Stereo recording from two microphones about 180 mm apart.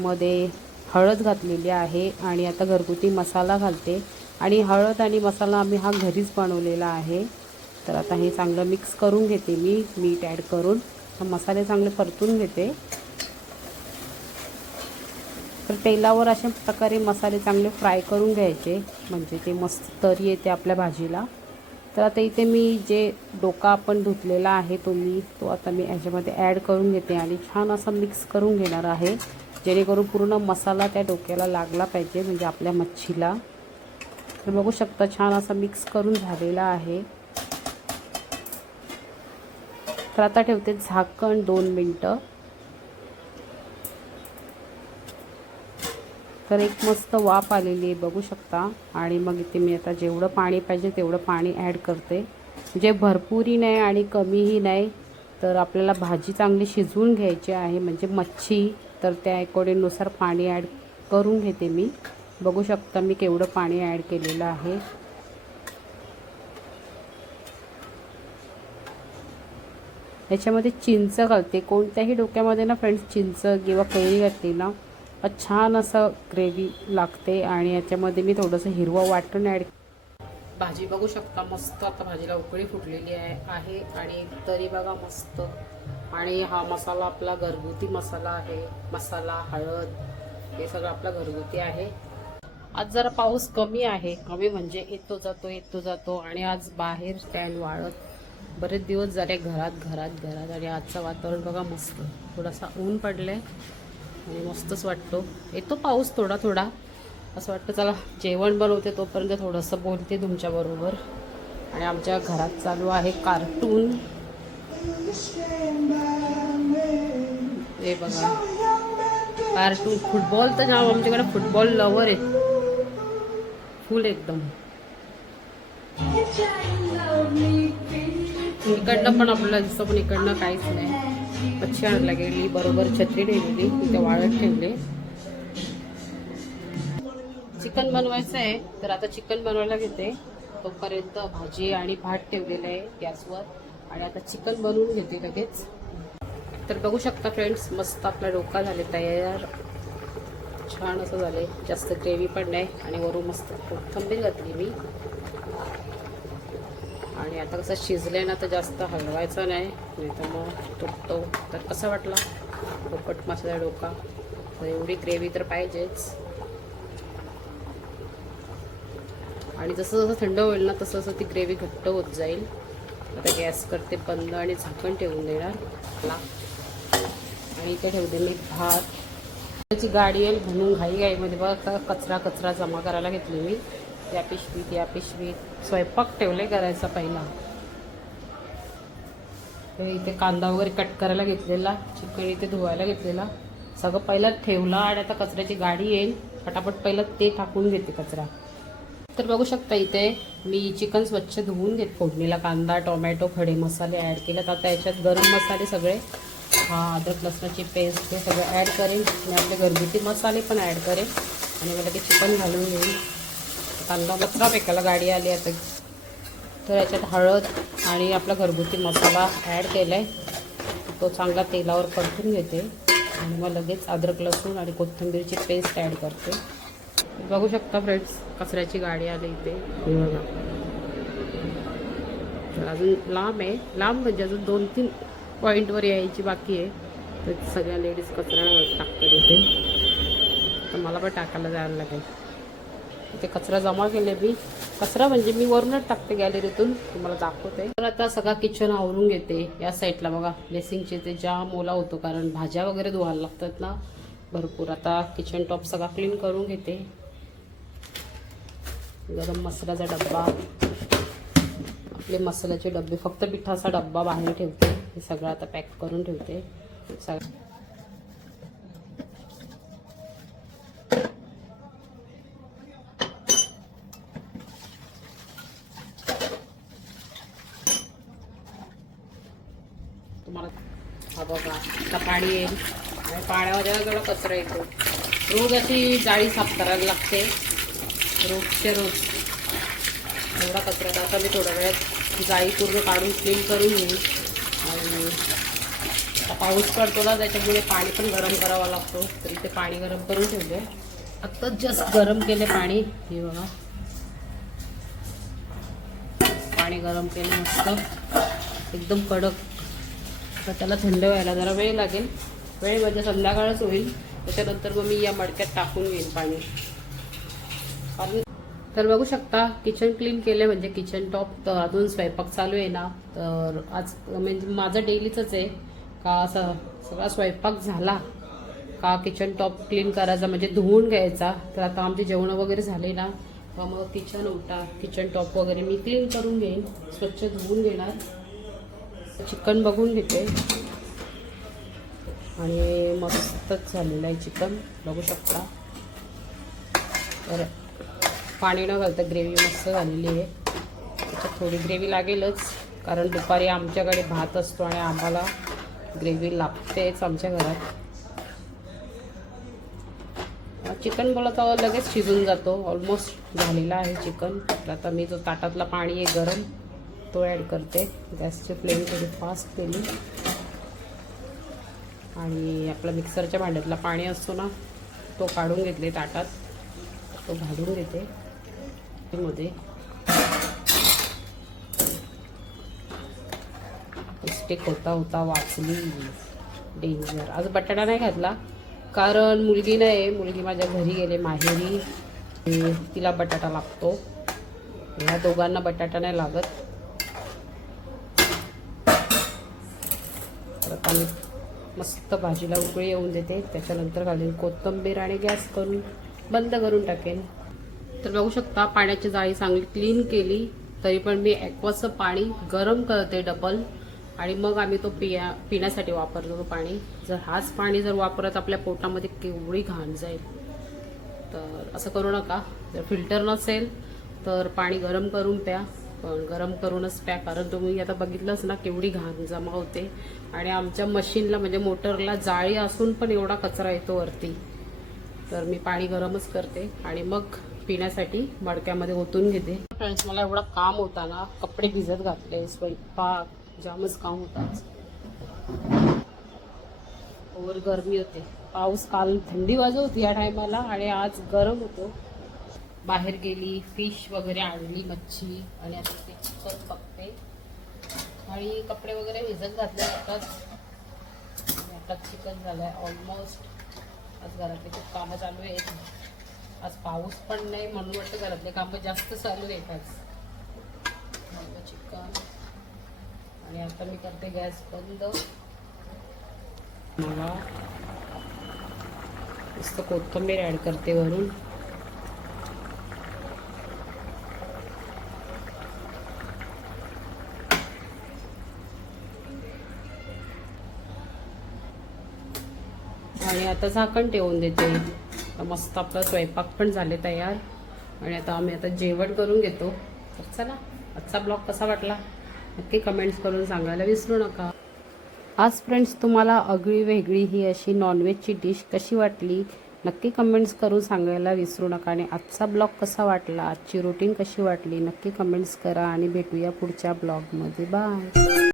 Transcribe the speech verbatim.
मध्ये हळद घातलेली आहे आणि आता घरगुती मसाला घालते आणि हळद आणि मसाला आम्ही हा घरीच बनवलेला आहे। तर आता हे चांगलं मिक्स करून घेते मी मीठ ॲड करून मसाले चांगले परतून घेते। तर तेलावर अशा प्रकारे मसाले चांगले फ्राय करून घ्यायचे म्हणजे ते मस्त तरी येते आपल्या भाजीला। तर आता इथे मी जे डोका आपण धुतलेला आहे तो मी तो आता मी याच्यामध्ये ॲड करून घेते आणि छान असं मिक्स करून घेणार आहे जेणेकरून पूर्ण मसाला त्या डोक्याला लागला पाहिजे म्हणजे आपल्या मच्छीला। तर बघू शकता छान असं मिक्स करून झालेला आहे। तर आता ठेवते झाकण दोन मिनटं। तर एक मस्त वाफ आलेली आहे बघू शकता आणि मग इथे मी आता जेवढं पाणी पाहिजे तेवढं पाणी ॲड करते म्हणजे भरपूरही नाही आणि कमीही नाही। तर आपल्याला भाजी चांगली शिजवून घ्यायची आहे म्हणजे मच्छी तर त्या अकॉर्डिंगनुसार पाणी ॲड करून घेते मी। बघू शकता मी केवढं पाणी ॲड केलेलं आहे। याच्यामध्ये चिंच घालते कोणत्याही डोक्यामध्ये ना फ्रेंड्स चिंच किंवा कैरी घातली ना छान असं ग्रेव्ही लागते आणि याच्यामध्ये मी थोडंसं हिरवं वाटण ॲड भाजी बघू शकता मस्त आता भाजीला उकळी फुटलेली आहे आहे आणि तरी बघा मस्त आणि हा मसाला आपला घरगुती मसाला आहे। मसाला हळद हे सगळं आपला घरगुती आहे। आज जरा पाऊस कमी आहे कमी म्हणजे येतो जातो येतो जातो आणि आज बाहेर स्टँड वाळत बरेच दिवस झाले घरात घरात घरात आणि आजचं वातावरण बघा मस्त थोडासा ऊन पडले आणि मस्तच वाटतो। येतो पाऊस थोडा थोडा असं वाटतं चला जेवण बनवते तोपर्यंत थोडंसं बोलते तुमच्याबरोबर। आणि आमच्या घरात चालू आहे कार्टून हे बघा कार्टून फुटबॉल तर जाम आमच्याकडे फुटबॉल लवर आहेत फुल एकदम। इकडनं पण आपल्याला दिसतं पण इकडनं काहीच नाही। मच्छी आणायला गेली बरोबर छत्री ठेवली तिथे वाळत ठेवले। चिकन बनवायचं आहे तर आता चिकन बनवायला घेते तोपर्यंत भाजी आणि भात ठेवलेलं आहे गॅसवर आणि आता चिकन बनवून घेते लगेच। तर बघू शकता फ्रेंड्स मस्त आपला डोका झाले तयार छान असं झाले जास्त ग्रेव्ही पण नाही आणि वरून मस्त कोथिंबीर घातली मी आणि आता कसं शिजले ना तर जास्त हलवायचं नाही नाही तर मग तुटतो। तर कसा वाटला पोपट माशाचा डोका तर एवढी ग्रेव्ही तर पाहिजेच आणि जसं जसं थंड होईल ना तसं तसं ती ग्रेव्ही घट्ट होत जाईल। आता गॅस करते बंद आणि झाकण ठेवून देणार आणि इथे ठेवते मी भात। त्याची गाडी येईल म्हणून घाई घाईमध्ये बघा कचरा कचरा जमा करायला घेतली मी या पिशवीत या पिशवीत स्वयंपाक ठेवले करायचा पहिला। ते इथे कांदा वगैरे कट करायला घेतलेला चिकन इथे धुवायला घेतलेला सगळं पहिला ठेवला आणि आता कचऱ्याची गाडी येईल फटाफट पहिलं ते टाकून घेते कचरा। तर बघू शकता इथे मी चिकन स्वच्छ धुवून घेत फोडणीला कांदा टोमॅटो खडे मसाले ॲड केलेत। आता याच्यात गरम मसाले सगळे हा अद्रक लसणाची पेस्ट हे सगळं ॲड करेन आणि आपले घरगुती मसाले पण ॲड करेन आणि मला ते चिकन घालून घेईन। कांदा कचरा फेकायला गाडी आली आता तर याच्यात हळद आणि आपला घरगुती मसाला ॲड केला आहे तो चांगला तेलावर परतून घेते आणि मग लगेच अद्रक लसूण आणि कोथिंबीरची पेस्ट ॲड करते। बघू शकता फ्रेंड्स कचऱ्याची गाडी आली इथे बघा तर अजून लांब आहे लांब म्हणजे अजून दोन तीन पॉईंटवर यायची बाकी आहे तर सगळ्या लेडीज कचरा टाकतात इथे तर मला पण टाकायला जायला लागेल। इथे कचरा जमा केले मी कचरा म्हणजे मी वरूनच टाकते गॅलरीतून तुम्हाला दाखवते। तर आता सगळा किचन आवरून घेते या साईडला बघा ब्लेसिंगचे ते जाम ओला होतो कारण भाज्या वगैरे धुवायला लागतात ना भरपूर। आता किचन टॉप सगळा क्लीन करून घेते। गरम मसाल्याचा डब्बा आपले मसाल्याचे डब्बे फक्त पिठाचा डब्बा बाहेर ठेवते हे सगळं आता पॅक करून ठेवते सगळं। तुम्हाला हा बघा आता पाणी येईल आणि पाण्यामध्ये वेगळा कचरा येतो. रोज अशी जाळी साफ करायला लागते, रोजच्या रोज एवढा कचरा. आता मी थोड्या वेळात जाळी पूर्ण काढून क्लीन करून घेईन. आणि आता पाऊस पडतो ना, त्याच्यामुळे पाणी पण गरम करावं लागतो, तरी ते पाणी गरम करून ठेवले. आत्ता जस्ट गरम केले पाणी, हे बघा पाणी गरम केलं मस्त एकदम कडक. तर त्याला थंड व्हायला जरा वेळ लागेल, वेळ म्हणजे संध्याकाळच होईल. त्याच्यानंतर मग मी या मडक्यात टाकून घेईन पाणी. तर बघू शकता किचन क्लीन केले म्हणजे किचन टॉप. तर अजून स्वयंपाक चालू आहे ना, तर आज म्हणजे माझं डेलीच आहे का असं सगळा स्वयंपाक झाला का किचन टॉप क्लीन करायचा म्हणजे धुवून घ्यायचा. तर आता आमचे जेवण वगैरे झाले ना, का मग किचन ओटा किचन टॉप वगैरे मी क्लीन करून घेईन, स्वच्छ धुवून घेणार. चिकन बघून घेते आणि मस्तच झालेलं आहे चिकन, बघू शकता. तर पाणी न घालता ग्रेव्ही मस्त झालेली आहे. त्याच्यात थोडी ग्रेव्ही लागेलच, कारण दुपारी आमच्याकडे भात असतो आणि आम्हाला ग्रेव्ही लागतेच आमच्या घरात. चिकन बोला तर लगेच शिजून जातो, ऑलमोस्ट झालेला आहे चिकन. आता मी जो ताटातला पाणी आहे गरम तो ॲड करते. गॅसची फ्लेम थोडी फास्ट केली आणि आपला मिक्सरच्या भांड्यातला पाणी असतो ना तो काढून घेतले ताटात, तो घालून घेते मध्ये. मिस्टेक होता होता वाचली, डेंजर. आज बटाटा नाही घातला कारण मुलगी नाही, मुलगी माझ्या घरी गेले माहेरी, तिला बटाटा लागतो. ह्या दोघांना बटाटा नाही लागत. आता मी मस्त भाजीला उकळी येऊन देते, त्याच्यानंतर घालून कोथिंबीर आणि गॅस करून बंद करून टाकेन. तर बघू शकता पाण्याची जाळी चांगली क्लीन केली, तरी पण मी ॲक्वाचं पाणी गरम करते डबल आणि मग आम्ही तो पिया पिण्यासाठी वापरतो पाणी. जर हाच पाणी जर वापरत आपल्या पोटामध्ये केवढी घाण जाईल. तर असं करू नका. जर फिल्टर नसेल तर पाणी गरम करून प्या, पण गरम करूनच प्या, कारण तुम्ही आता बघितलंच ना केवढी घाण जमा होते. आणि आमच्या मशीनला म्हणजे मोटरला जाळी असून पण एवढा कचरा येतो वरती. तर मी पाणी गरमच करते आणि मग पिण्यासाठी मडक्यामध्ये ओतून घेते. फ्रेंड्स मला एवढा काम होता ना, कपडे भिजत घातले, स्वयंपाक जामच काम होताच. ओव्हर गरमी होते, पाऊस काल थंडी वाजत होती या टायमाला आणि आज गरम होतो. बाहेर गेली, फिश वगैरे आणली, मच्छी, आणि आता ते चिकन बघते आणि कपडे वगैरे भिजत घातले आताच. आता चिकन झालंय ऑलमोस्ट. आज घरातले खूप कामं चालू आहेत. आज पाऊस पण नाही म्हणून वाटतं घरातले कामं जास्त चालू आहेत आज. चिकन आणि आता मी करते गॅस बंद. मला मस्त कोथिंबीर ॲड करते वरून. आणि आता झाकण ठेवून देते. मस्त आपला स्वयंपाक पण झाले तयार आणि आता आम्ही आता जेवण करून घेतो. तर चला, आजचा ब्लॉग कसा वाटला नक्की कमेंट्स करून सांगायला विसरू नका. आज फ्रेंड्स तुम्हाला आगळी वेगळी ही अशी नॉनव्हेजची डिश कशी वाटली नक्की कमेंट्स करून सांगायला विसरू नका. आणि आजचा ब्लॉग कसा वाटला, आजची रुटीन कशी वाटली नक्की कमेंट्स करा. आणि भेटूया पुढच्या ब्लॉगमध्ये. बाय.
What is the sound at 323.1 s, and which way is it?
A woman's voice, 20° right (ahead or behind).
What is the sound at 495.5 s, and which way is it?
A woman's voice, 5° right (ahead or behind).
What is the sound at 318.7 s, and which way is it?
A woman's voice, 10° right (ahead or behind).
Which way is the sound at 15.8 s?
5° right (ahead or behind).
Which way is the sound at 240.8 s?
5° left (ahead or behind).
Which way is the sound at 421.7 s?
Centre (ahead or behind).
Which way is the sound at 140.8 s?
5° right (ahead or behind).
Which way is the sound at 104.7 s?
Centre (ahead or behind).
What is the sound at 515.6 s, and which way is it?
A woman's voice, 10° right (ahead or behind).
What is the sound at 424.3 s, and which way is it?
Speech, 5° right (ahead or behind).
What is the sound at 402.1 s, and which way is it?
A woman's voice, 5° right (ahead or behind).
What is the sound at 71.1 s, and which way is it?
Speech, centre (ahead or behind).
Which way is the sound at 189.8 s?
10° right (ahead or behind).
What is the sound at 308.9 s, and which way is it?
Speech, 5° left (ahead or behind).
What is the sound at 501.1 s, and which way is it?
A woman's voice, 10° left (ahead or behind).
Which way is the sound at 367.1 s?
10° right (ahead or behind).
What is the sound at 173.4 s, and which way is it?
Speech, centre (ahead or behind).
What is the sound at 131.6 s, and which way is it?
Speech, 10° left (ahead or behind).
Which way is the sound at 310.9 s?
15° left (ahead or behind).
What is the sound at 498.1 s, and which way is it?
Speech, 5° left (ahead or behind).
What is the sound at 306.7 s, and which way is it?
Speech, 5° left (ahead or behind).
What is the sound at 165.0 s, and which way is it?
Speech, centre (ahead or behind).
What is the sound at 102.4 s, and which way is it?
Speech, centre (ahead or behind).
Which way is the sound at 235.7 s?
5° left (ahead or behind).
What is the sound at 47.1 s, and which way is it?
A woman's voice, 5° right (ahead or behind).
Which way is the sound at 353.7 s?
5° right (ahead or behind).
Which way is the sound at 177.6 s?
25° left (ahead or behind).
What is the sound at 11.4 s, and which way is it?
Speech, centre (ahead or behind).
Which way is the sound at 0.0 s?
5° right (ahead or behind).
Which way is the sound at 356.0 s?
5° right (ahead or behind).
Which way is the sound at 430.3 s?
10° right (ahead or behind).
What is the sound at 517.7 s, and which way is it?
A woman's voice, 15° right (ahead or behind).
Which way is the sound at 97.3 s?
15° right (ahead or behind).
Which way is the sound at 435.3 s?
Centre (ahead or behind).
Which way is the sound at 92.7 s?
10° left (ahead or behind).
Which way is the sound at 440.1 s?
10° left (ahead or behind).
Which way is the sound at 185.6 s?
5° right (ahead or behind).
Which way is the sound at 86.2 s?
20° right (ahead or behind).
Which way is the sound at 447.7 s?
5° left (ahead or behind).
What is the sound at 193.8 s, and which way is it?
A woman's voice, 15° right (ahead or behind).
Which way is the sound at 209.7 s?
5° right (ahead or behind).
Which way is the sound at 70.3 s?
Centre (ahead or behind).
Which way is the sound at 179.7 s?
15° right (ahead or behind).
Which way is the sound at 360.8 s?
5° right (ahead or behind).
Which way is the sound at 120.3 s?
15° left (ahead or behind).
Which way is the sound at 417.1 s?
15° right (ahead or behind).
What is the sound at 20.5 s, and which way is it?
Speech, 5° left (ahead or behind).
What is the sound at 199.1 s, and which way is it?
A woman's voice, centre (ahead or behind).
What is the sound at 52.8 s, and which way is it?
A woman's voice, 5° right (ahead or behind).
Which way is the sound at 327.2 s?
15° right (ahead or behind).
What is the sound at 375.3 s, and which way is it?
Speech, 10° right (ahead or behind).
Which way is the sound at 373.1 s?
5° right (ahead or behind).